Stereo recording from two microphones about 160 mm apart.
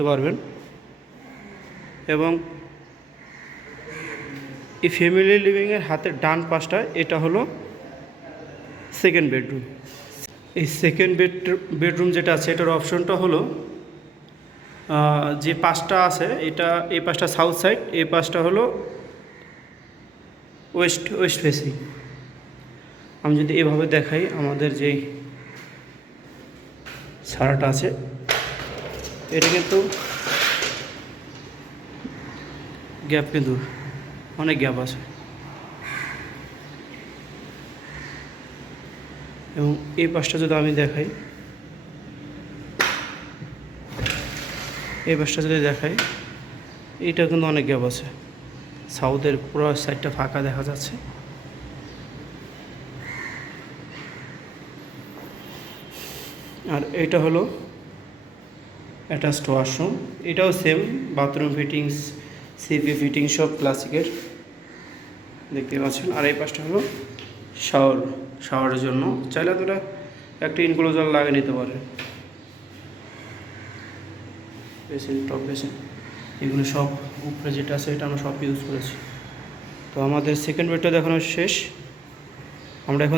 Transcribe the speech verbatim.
পারবেন। এবং এই ফ্যামিলি লিভিংয়ের হাতের ডান পাশটা এটা হলো সেকেন্ড বেডরুম। এই সেকেন্ড বেড বেডরুম যেটা আছে এটার অপশনটা হলো যে পাশটা আছে এটা এই পাশটা সাউথ সাইড, এই পাশটা হলো ওয়েস্ট ওয়েস্ট ফেসিং। আমি যদি এভাবে দেখাই আমাদের যেই ছাড়াটা আছে এটা কিন্তু গ্যাপ কিন্তু অনেক গ্যাপ আছে এবং এই পাশটা যদি আমি দেখাই এই পাশটা যদি দেখাই এইটা কিন্তু অনেক গ্যাপ আছে। সাউথের পুরো সাইডটা ফাঁকা দেখা যাচ্ছে। আর এটা হলো অ্যাটাচড ওয়াশরুম, এটাও same bathroom fittings CP fitting সব ক্লাসিকের দেখতে পাচ্ছেন। আর এই পাশটা হলো শাওয়ার, শাওয়ারের জন্য চাইলে তোরা একটা ইনক্লোজার লাগিয়ে নিতে পারে। বেসিন টপ বেসিন এগুলো সব উপরে যেটা আছে এটা আমরা সব ইউজ করেছি। তো আমাদের সেকেন্ড বেডটা দেখানো শেষ। আমরা এখন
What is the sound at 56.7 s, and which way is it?
Speech, 5° right (ahead or behind).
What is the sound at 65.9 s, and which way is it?
Speech, 20° left (ahead or behind).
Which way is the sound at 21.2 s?
10° left (ahead or behind).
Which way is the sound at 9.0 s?
10° right (ahead or behind).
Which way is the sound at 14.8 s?
Centre (ahead or behind).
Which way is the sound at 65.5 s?
5° left (ahead or behind).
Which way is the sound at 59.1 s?
15° right (ahead or behind).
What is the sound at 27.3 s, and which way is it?
A man's voice, 10° left (ahead or behind).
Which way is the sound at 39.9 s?
5° right (ahead or behind).